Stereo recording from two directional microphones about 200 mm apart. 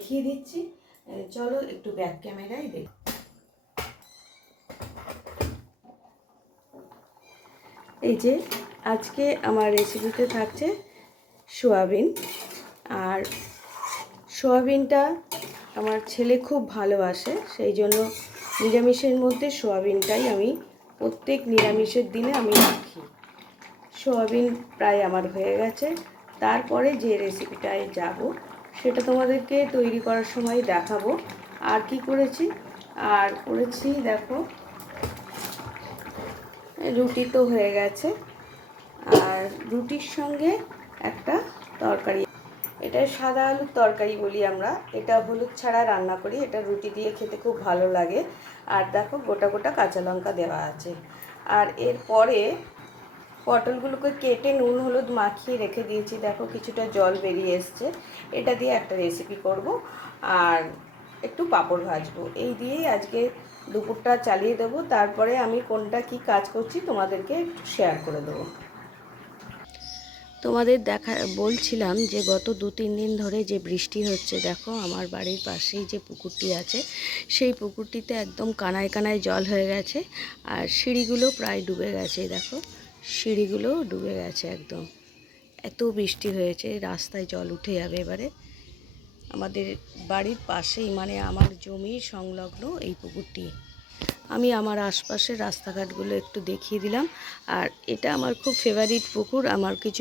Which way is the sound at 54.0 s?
10° left (ahead or behind).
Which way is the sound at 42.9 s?
10° left (ahead or behind).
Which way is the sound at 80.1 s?
5° right (ahead or behind).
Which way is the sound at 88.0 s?
5° left (ahead or behind).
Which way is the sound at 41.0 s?
15° right (ahead or behind).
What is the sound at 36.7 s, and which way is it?
Speech, 10° right (ahead or behind).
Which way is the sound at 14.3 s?
Centre (ahead or behind).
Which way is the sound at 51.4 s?
10° left (ahead or behind).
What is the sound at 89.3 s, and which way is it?
Speech, 10° left (ahead or behind).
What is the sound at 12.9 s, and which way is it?
Cutlery, centre (ahead or behind).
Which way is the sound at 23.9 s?
5° right (ahead or behind).